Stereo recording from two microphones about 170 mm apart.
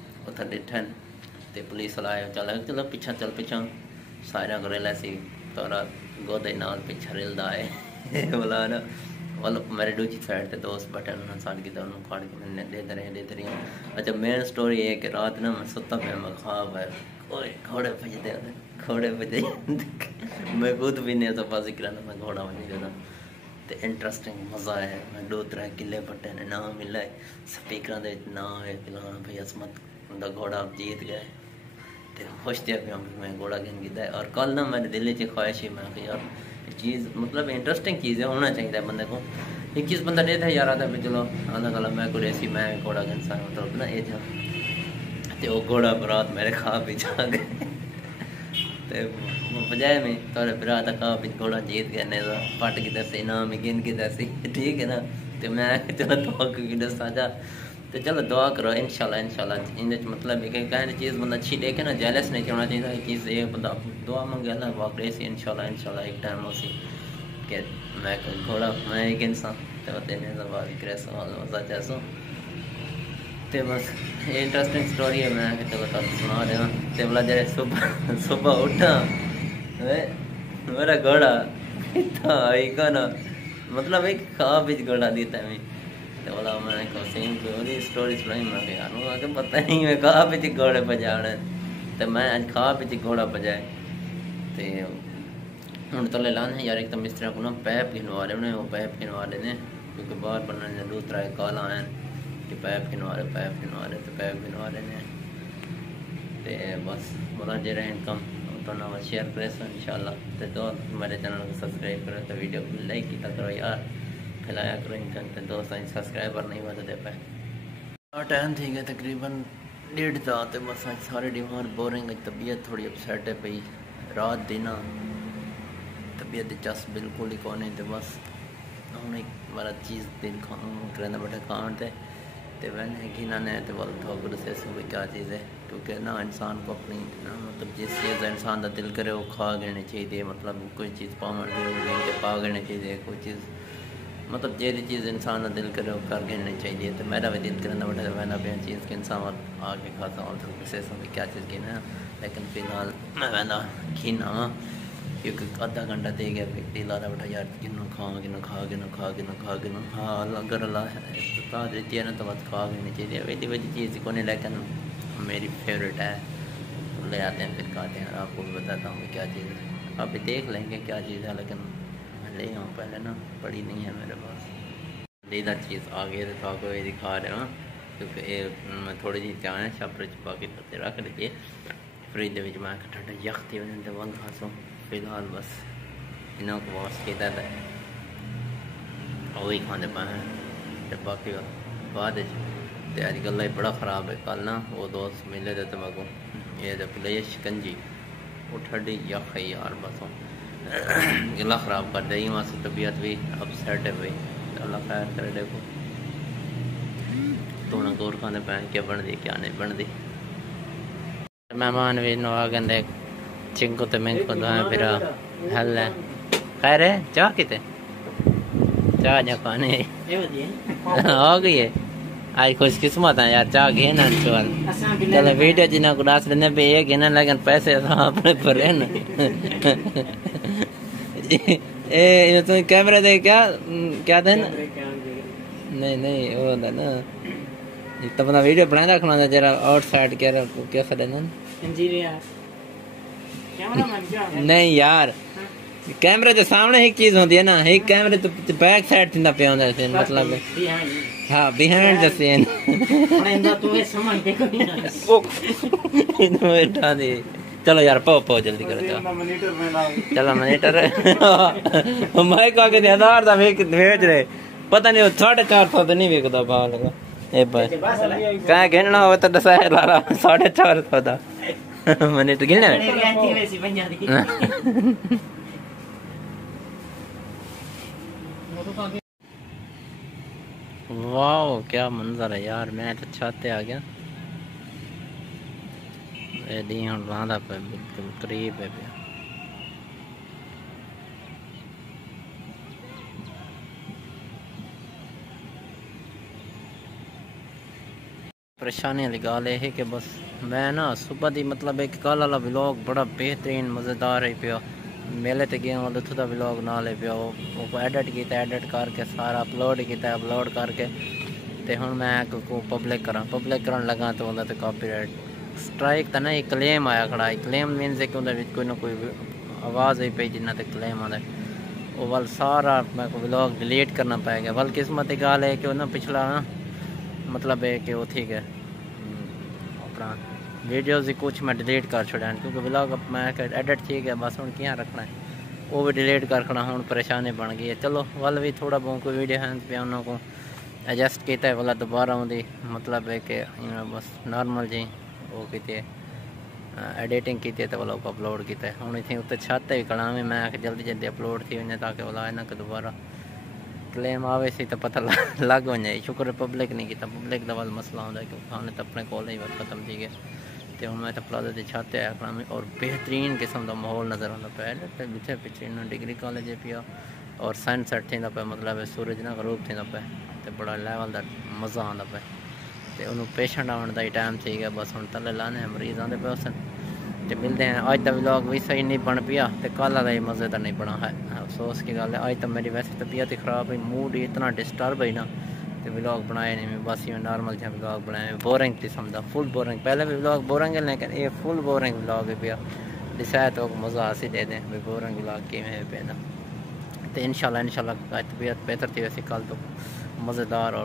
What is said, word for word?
उत डिठन ते पुलिस लाए चल चलो पिछा चल पिछा सारा करेला सी तोरा गोदे नाल पिछा रिलदा है बोला ना वाल मेरे दूसरी साइड ते दोस्त बैठे उन्होंने साथ की दोनों खाड़ के मैंने दे दे रहे दे रही अच्छा मेन स्टोरी है कि रात ना मैं सुता पे मैं ख्वाब है ओए घोड़े भजते घोड़े भजे मैं खुद भी नहीं तो पास कराना मैं घोड़ा बनी देना तो इंटरेस्टिंग मज़ा है मैं दो तरह किले पट्टे ने नाम मिला है स्पीकर दे नाम है फिलहाल भाई असमत उनका घोड़ा जीत गए तो खुश थे मैं घोड़ा गिन गिदा है और कल ना मेरे दिल की ख्वाहिश ही मैं यार चीज़ मतलब इंटरेस्टिंग चीज़ है होना चाहिए बंदे को एक चीज़ बंदा देता है यार आता है चलो अलग अलग मैं कोई ऐसी मैं घोड़ा गिन सा मतलब ना ये जा तो वो घोड़ा बरात मेरे खा भी जा गए तो बजाय में थोड़े बरात खा भी घोड़ा जीत गए नहीं तो पट की दस इनाम गिन की दस ठीक है ना तो मैं चलो दुआ की दस आजा तो चलो दुआ करो इंशाल्लाह इंशाल्लाह इन मतलब कहने चीज़ बंदा अच्छी देखे ना जेलस नहीं होना चाहिए चीज़ ये बंदा दुआ मंगे ना वाकई से इंशाल्लाह इंशाल्लाह एक टाइम हो सी कि मैं घोड़ा मैं एक इंसान तो देने जवाब करे सवाल मजा जैसो तो बस ये इंटरेस्टिंग स्टोरी है मैं चलो तब सुना रहा तो बोला जरे सुबह सुबह उठा मेरा घोड़ा इतना आई का ना मतलब एक ख्वाब ही घोड़ा देता है तो बोला मैंने कहा सेम पूरी स्टोरी सुनाई मैं यार मुझे पता नहीं मैं कहा पे घोड़े बजाने तो मैं आज खा पे घोड़ा बजाए तो हूँ तो ले लाने यार एक तो मिस्त्री को ना पैप गिनवा रहे उन्हें वो पैप गिनवा रहे ने क्योंकि बाहर बनने दूसरा काला है कि पैप गिनवा रहे पैप गिनवा रहे तो पैप गिनवा रहे ने तो बस बोला जरा इनकम तो ना शेयर करे इंशाल्लाह तो दो मेरे चैनल को सब्सक्राइब करो तो वीडियो को लाइक किया करो यार फैलाया करो इंटरनेट दोस्त सब्सक्राइबर नहीं हुआ तो दे पाए टाइम थी गया तकरीबन डेढ़ था तो बस आज सारे डिमांड बोरिंग तबीयत थोड़ी अपसेट है पई रात दिन तबीयत चस बिल्कुल ही कौन तो बस हूँ एक बार चीज़ दिन करें बैठे खान से तो मैंने कि ने तो बोल थोड़ा से सुबह क्या चीज़ है क्योंकि ना इंसान को अपनी मतलब जिस चीज़ इंसान का दिल करे वो खा लेनी चाहिए मतलब कोई चीज़ पावन के पा लेनी चाहिए कोई चीज़ मतलब जेरी चीज़ इंसान का दिल करे वो कर गिननी चाहिए तो मेरा भी दिल करना बैठा तो मैंने भी चीज़ के इंसान आगे खाता हूँ तो विशेष में क्या चीज़ की ना लेकिन फिलहाल मैं मैंने खीना वा क्योंकि आधा घंटा दे गया दिल आता बैठा यार गिनो खा गिनो खा गिनो खा गिनो खा गिनो हाँ अगर अल्लाह देती है ना तो बस खा गिनी चाहिए वही वही चीज़ को नहीं लेकिन मेरी फेवरेट है ले आते हैं फिर खाते हैं आपको भी बताता हूँ क्या चीज़ है आप भी देख लेंगे क्या चीज़ है लेकिन ले आऊँ पहले ना पड़ी नहीं है मेरे पास दीदा चीज़ आगे तो था कोई दिखा रहे हूँ क्योंकि ये मैं थोड़ी जी ध्यान है छापर बाकी पत्ते रख लीजिए फ्रिज के मैं ठंडा यख थी उन्होंने बंद खासो फिलहाल बस इन्हों को वॉश किया था वही खाने पाए तो बाकी बाद अजकल बड़ा ख़राब है कल ना वो दोस्त मिले थे तो को ये जब ले शिकंजी वो ठंडी यख है यार बस गला ख़राब कर दी वहाँ से तबीयत भी अपसेट है भाई अल्लाह खैर करे देखो तो ना गौर खाने पाए क्या बन दी क्या नहीं बन दी मेहमान भी नवा गए Cinco também quando é para hal cái chó kìa chó nhà con này हो गई है आज खुशकिस्मत है यार चाह गए ना चल चलो वीडियो जिना को डांस लेने पे एक है ना लेकिन पैसे अपने पर है ना ए ये तो कैमरा दे क्या क्या था ना नहीं नहीं वो था ना तो अपना वीडियो बना रखना था जरा आउटसाइड क्या रखो क्या खड़े ना इंजीनियर कैमरामैन क्या नहीं यार कैमरे के सामने एक चीज होती है ना एक कैमरे तो बैक साइड थिंदा पे होता है मतलब हां बिहाइंड द सीन इंदा तुम्हें समझ के कोई ना इधर दे चलो यार पाओ पाओ जल्दी करो मॉनिटर में लाओ चलो मॉनिटर माइक का के आधार दा भेज रहे पता नहीं साढ़े चार सौ तो नहीं बिकदा भाव लगा ए भाई कहां गिनना हो तो दसा लारा साढ़े चार सौ दा मॉनिटर गिनना वाओ क्या मंजर है यार मैं तो छाते आ गया डी हम रांदा पे बिल्कुल करीब है पे परेशानी वाली गल है कि बस मैं ना सुबह दी मतलब एक कल वाला व्लॉग बड़ा बेहतरीन मज़ेदार है पिया मेले ते गया उत्थों का व्लॉग ना ले पिया वो एडिट किया एडिट करके सारा अपलोड किया अपलोड करके ते हुण मैं को पब्लिक करा पब्लिक करन लगा तो उन्दा ते कॉपीराइट स्ट्राइक तो नहीं क्लेम आया खड़ा है क्लेम मीनस कि उन्दा कोई ना कोई आवाज़ आई पई जिन्ना ते क्लेम आंदा वो वाल सारा मैं को व्लॉग डिलीट करना पाएगा वाल किस्मत की गल है कि उन्हें पिछला ना मतलब है कि वो ठीक है अपना वीडियोज़ ही कुछ मैं डिलीट कर छोड़ा क्योंकि व्लॉग मैं एडिट ठीक है बस हूँ क्या रखना है वो भी डिलीट कर रखना हूँ परेशानी बन गई है चलो वल भी थोड़ा बहुत कोई वीडियो है पे उन्होंने एडजस्ट किया वाला दोबारा उनकी मतलब है कि बस नॉर्मल जी वो की एडिटिंग की तो वाला अपलोड किया हूँ इतने उत्ते छत ही खड़ा में मैं जल्दी जल्दी अपलोड थी वजे ताकि वाला इन्हें के दोबारा क्लेम आवे सी तो पता लग वजे शुक्र पब्लिक नहीं किया पब्लिक का वाल मसला होता है क्योंकि हमने तो अपने कोल ही बस खत्म थी गया तो हूँ मैं तो प्लाजा की छत आया खड़ा में और बेहतरीन किस्म का माहौल नज़र आता पाया पिछले पिछले डिग्री कॉलेज पिया और सनसैट थी पे मतलब सूरज ना गरूब थी पे तो बड़ा लैवल का मज़ा आता पे तो उन्होंने पेशेंट आने का ही टाइम थी गया बस हम तले लाने मरीज आते पे उस तो मिलते हैं अज का व्लॉग भी सही नहीं बन पाया तो कल वाला ही मज़े का नहीं बना है अफसोस की गल है अज तो मेरी वैसे तबीयत ही ख़राब हुई मूड ही इतना डिस्टर्ब हुई ना तो व्लॉग बनाए नहीं मैं बस ये नॉर्मल जहाँ व्लॉग बनाए बोरिंग किस्म का फुल बोरिंग पहले भी व्लॉग बोरिंग है लेकिन ये फुल बोरिंग व्लॉग है पिया डिसाइड तो मज़ा हासिल दे दें भी बोरिंग व्लॉग कि पे ना तो इंशाल्लाह इंशाल्लाह तबीयत बेहतर थी वैसे कल तो मज़ेदार और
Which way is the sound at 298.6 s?
Centre (ahead or behind).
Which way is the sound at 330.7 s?
5° right (ahead or behind).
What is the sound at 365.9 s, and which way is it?
Speech, centre (ahead or behind).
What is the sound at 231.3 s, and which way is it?
Speech, 50° right (ahead or behind).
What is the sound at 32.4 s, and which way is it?
Speech, 5° right (ahead or behind).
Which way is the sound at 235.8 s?
55° right (ahead or behind).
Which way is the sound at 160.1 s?
5° left (ahead or behind).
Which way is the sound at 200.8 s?
10° right (ahead or behind).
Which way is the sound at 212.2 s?
20° right (ahead or behind).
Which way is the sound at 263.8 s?
20° right (ahead or behind).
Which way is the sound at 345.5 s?
15° right (ahead or behind).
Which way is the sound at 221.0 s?
35° right (ahead or behind).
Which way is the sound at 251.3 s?
55° right (ahead or behind).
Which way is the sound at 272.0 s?
15° right (ahead or behind).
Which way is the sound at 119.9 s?
5° right (ahead or behind).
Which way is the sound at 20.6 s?
5° right (ahead or behind).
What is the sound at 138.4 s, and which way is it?
Speech, 5° right (ahead or behind).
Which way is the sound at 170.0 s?
5° right (ahead or behind).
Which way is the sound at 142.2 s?
Centre (ahead or behind).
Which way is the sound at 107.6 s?
5° right (ahead or behind).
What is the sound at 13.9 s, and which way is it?
A man's voice, 5° right (ahead or behind).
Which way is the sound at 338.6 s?
5° left (ahead or behind).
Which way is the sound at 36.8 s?
15° right (ahead or behind).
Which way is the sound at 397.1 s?
10° right (ahead or behind).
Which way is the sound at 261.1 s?
25° right (ahead or behind).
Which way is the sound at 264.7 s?
30° right (ahead or behind).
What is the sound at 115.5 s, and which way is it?
Speech, 5° right (ahead or behind).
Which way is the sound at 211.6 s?
15° right (ahead or behind).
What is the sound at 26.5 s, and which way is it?
Speech, 5° right (ahead or behind).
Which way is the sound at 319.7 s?
5° right (ahead or behind).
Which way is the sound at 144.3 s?
10° right (ahead or behind).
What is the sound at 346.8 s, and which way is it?
Speech, centre (ahead or behind).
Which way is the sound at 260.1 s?
5° right (ahead or behind).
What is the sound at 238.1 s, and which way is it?
Speech, 60° right (ahead or behind).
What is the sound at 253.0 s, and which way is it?
Speech, 45° right (ahead or behind).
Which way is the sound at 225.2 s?
55° right (ahead or behind).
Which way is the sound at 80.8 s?
5° right (ahead or behind).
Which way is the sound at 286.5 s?
10° right (ahead or behind).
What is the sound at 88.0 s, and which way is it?
A man's voice, 5° right (ahead or behind).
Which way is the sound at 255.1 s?
20° right (ahead or behind).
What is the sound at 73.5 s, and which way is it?
A man's voice, 5° right (ahead or behind).